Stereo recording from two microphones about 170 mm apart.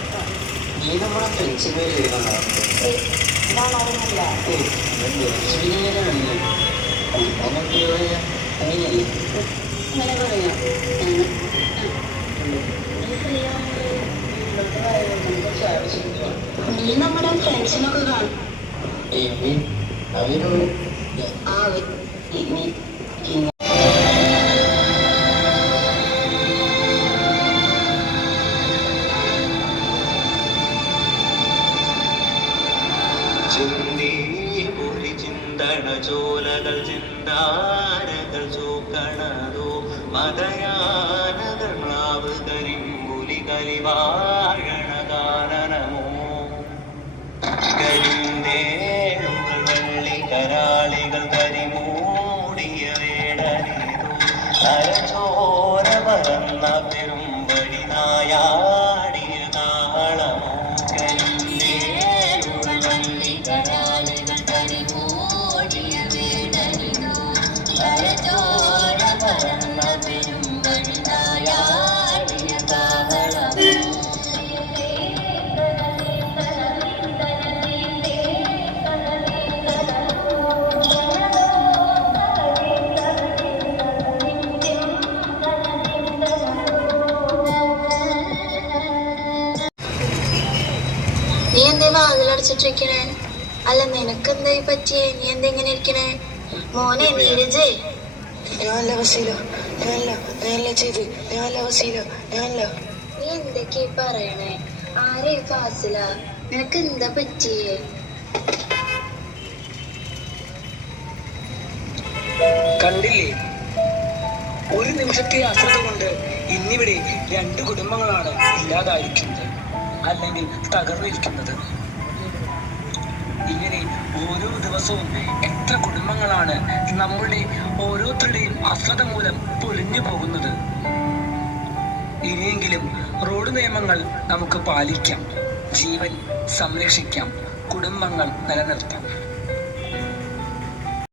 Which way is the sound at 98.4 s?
30° left (ahead or behind).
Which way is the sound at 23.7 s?
30° left (ahead or behind).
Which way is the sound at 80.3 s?
50° left (ahead or behind).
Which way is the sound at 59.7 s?
45° left (ahead or behind).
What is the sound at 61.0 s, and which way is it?
Music, 45° left (ahead or behind).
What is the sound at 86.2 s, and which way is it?
Music, 50° left (ahead or behind).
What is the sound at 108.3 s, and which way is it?
Vehicle, 45° left (ahead or behind).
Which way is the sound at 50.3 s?
40° left (ahead or behind).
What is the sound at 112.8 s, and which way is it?
Speech, 30° left (ahead or behind).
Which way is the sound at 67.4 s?
50° left (ahead or behind).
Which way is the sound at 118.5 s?
20° left (ahead or behind).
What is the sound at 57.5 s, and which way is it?
Music, 45° left (ahead or behind).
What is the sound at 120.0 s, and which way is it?
Speech, 35° left (ahead or behind).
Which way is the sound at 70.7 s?
50° left (ahead or behind).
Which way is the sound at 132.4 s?
30° left (ahead or behind).